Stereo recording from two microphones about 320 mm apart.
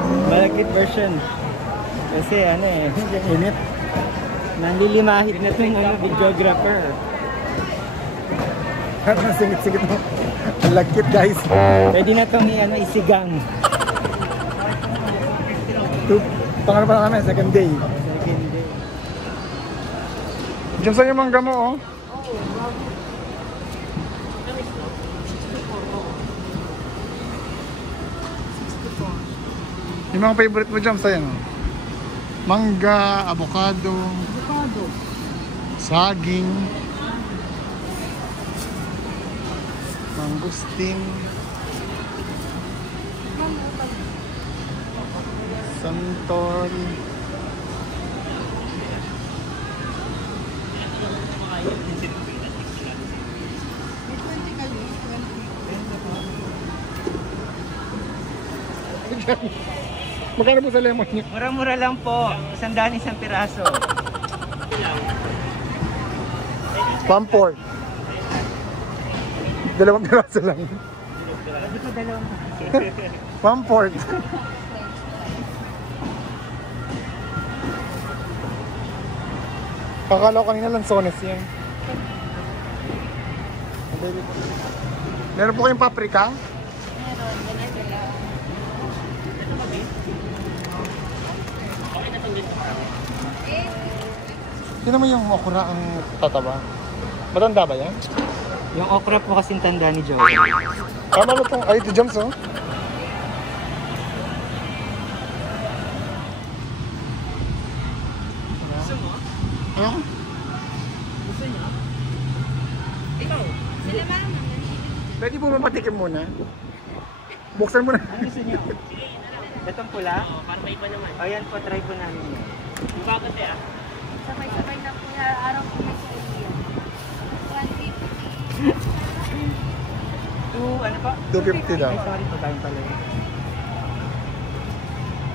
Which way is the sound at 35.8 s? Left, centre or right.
Centre.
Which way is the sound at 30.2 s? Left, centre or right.
Centre.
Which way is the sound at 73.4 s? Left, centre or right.
Centre.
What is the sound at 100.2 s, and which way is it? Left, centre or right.
Speech, centre.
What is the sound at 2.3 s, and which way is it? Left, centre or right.
Speech, centre.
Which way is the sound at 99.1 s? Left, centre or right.
Right.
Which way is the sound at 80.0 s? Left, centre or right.
Centre.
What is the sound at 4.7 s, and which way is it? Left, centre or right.
Speech, centre.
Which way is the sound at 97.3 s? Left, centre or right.
Centre.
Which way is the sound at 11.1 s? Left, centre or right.
Centre.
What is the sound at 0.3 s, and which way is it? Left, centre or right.
Speech, right.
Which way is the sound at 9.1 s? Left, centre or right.
Centre.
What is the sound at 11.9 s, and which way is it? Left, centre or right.
Speech, centre.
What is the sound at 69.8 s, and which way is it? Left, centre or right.
Speech, centre.